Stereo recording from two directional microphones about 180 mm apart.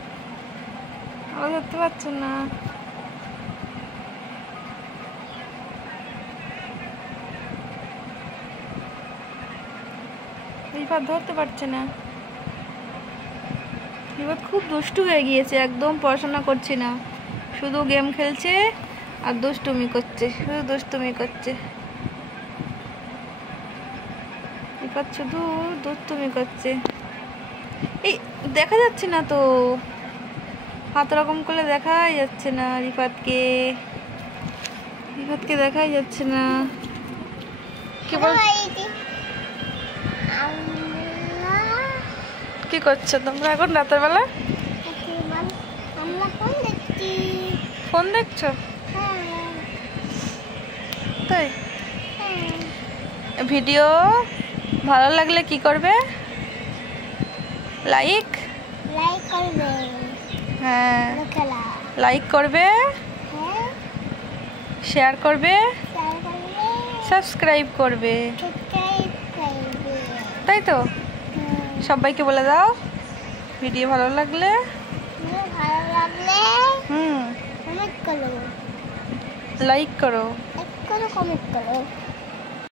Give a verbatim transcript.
ও ধরতে পারছো না। রিফাত ধরতে পারছে না। রিফাত খুব দুষ্টু হয়ে গিয়েছে, একদম পড়াশোনা করছে না, শুধু গেম খেলছে আর দুষ্টুমি করছে, শুধু দুষ্টুমি করছে। রিফাত শুধু দুষ্টুমি করছে। এই দেখা যাচ্ছে না তো, হাত রকম করলে দেখাই যাচ্ছে না রিফাতকে, রিফাতকে দেখাই যাচ্ছে না। কি করছো তোমরা এখন রাতের বেলা? ফোন দেখছো? তাই ভিডিও ভালো লাগলে কি করবে? লাইক লাইক করবে। হ্যাঁ লাইক করবে, শেয়ার করবে, সাবস্ক্রাইব করবে, তাই তো? সবাইকে বলে দাও ভিডিও ভালো লাগলে ভালো লাগলে হুম কমেন্ট করো, লাইক করো, কমেন্ট করো।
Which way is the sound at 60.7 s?
5° right (ahead or behind).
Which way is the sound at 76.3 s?
20° left (ahead or behind).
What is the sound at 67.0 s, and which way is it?
Speech, centre (ahead or behind).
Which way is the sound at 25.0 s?
5° right (ahead or behind).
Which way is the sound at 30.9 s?
5° right (ahead or behind).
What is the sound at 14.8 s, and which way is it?
Speech, 5° right (ahead or behind).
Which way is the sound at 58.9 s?
30° left (ahead or behind).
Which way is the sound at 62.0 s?
Centre (ahead or behind).